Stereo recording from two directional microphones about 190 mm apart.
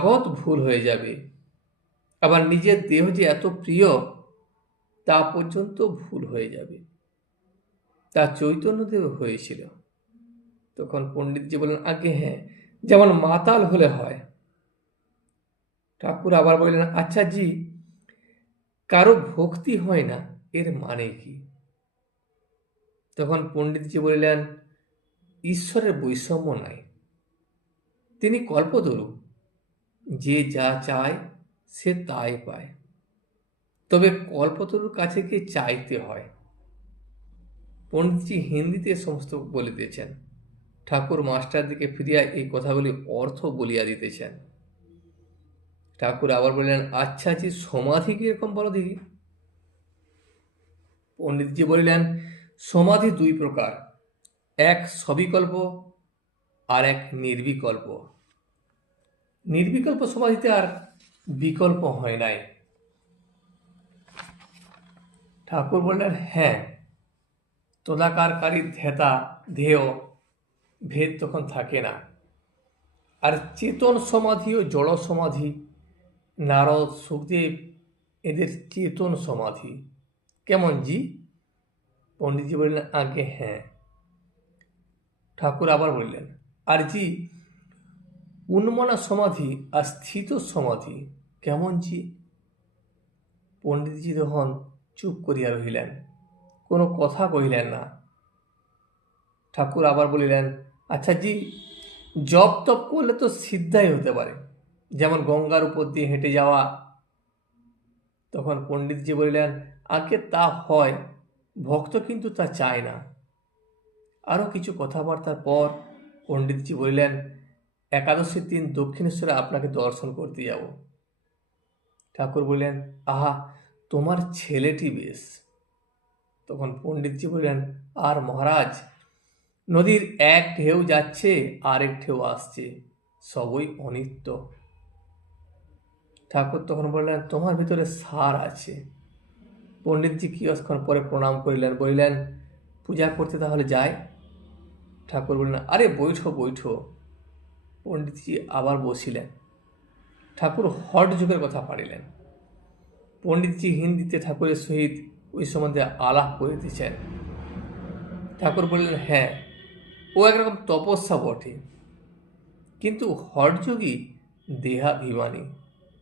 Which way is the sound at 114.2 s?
30° right (ahead or behind).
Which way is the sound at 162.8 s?
30° right (ahead or behind).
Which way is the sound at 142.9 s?
30° right (ahead or behind).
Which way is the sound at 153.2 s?
30° right (ahead or behind).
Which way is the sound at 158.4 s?
30° right (ahead or behind).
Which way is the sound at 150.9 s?
30° right (ahead or behind).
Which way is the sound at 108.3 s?
30° right (ahead or behind).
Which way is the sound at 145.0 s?
30° right (ahead or behind).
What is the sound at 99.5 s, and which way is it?
A man's voice, 35° right (ahead or behind).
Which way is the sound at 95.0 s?
30° right (ahead or behind).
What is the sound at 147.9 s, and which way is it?
Speech, 30° right (ahead or behind).